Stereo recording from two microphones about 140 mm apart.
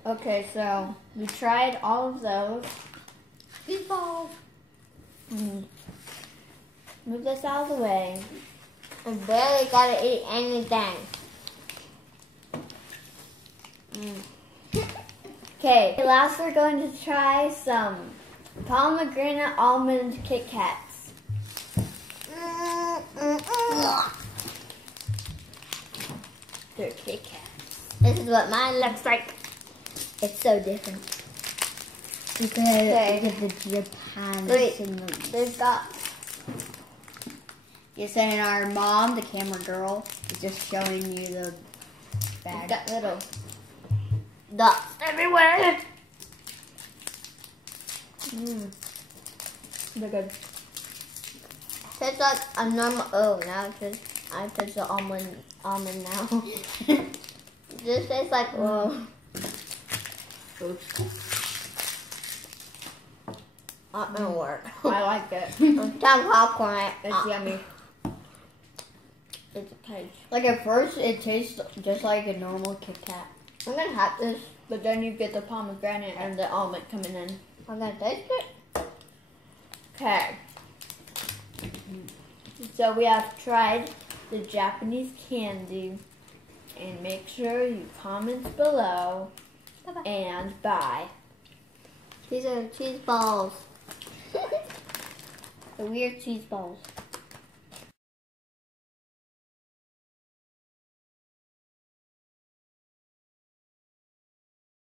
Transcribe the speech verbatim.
Okay, so we tried all of those. These balls. Mm. Move this out of the way. I barely gotta eat anything. Mm. Okay, last we're going to try some pomegranate almond Kit Kats. Mm, mm, mm. They're Kit Kats. This is what mine looks like. It's so different. Look at the Japan. Wait, they've got. Yes, and our mom, the camera girl, is just showing you the bag. Got little dots everywhere. Mmm. They're good. Tastes like a normal. Oh, now it tastes. I taste the almond. Almond now. This tastes like. Whoa. Oops. Not gonna work. I like it. It's time popcorn. It's uh, yummy. It's a cage. Like at first, it tastes just like a normal Kit Kat. I'm gonna have this, but then you get the pomegranate and the almond coming in. I'm gonna taste it. Okay. So we have tried the Japanese candy, and make sure you comment below. Bye-bye. And bye. These are cheese balls. The weird cheese balls.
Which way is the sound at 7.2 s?
10° right (ahead or behind).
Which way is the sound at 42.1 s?
Centre (ahead or behind).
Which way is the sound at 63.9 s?
5° left (ahead or behind).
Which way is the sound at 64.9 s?
10° right (ahead or behind).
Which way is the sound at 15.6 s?
15° right (ahead or behind).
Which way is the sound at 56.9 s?
Centre (ahead or behind).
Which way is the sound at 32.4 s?
25° left (ahead or behind).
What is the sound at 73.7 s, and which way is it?
A woman's voice, 15° left (ahead or behind).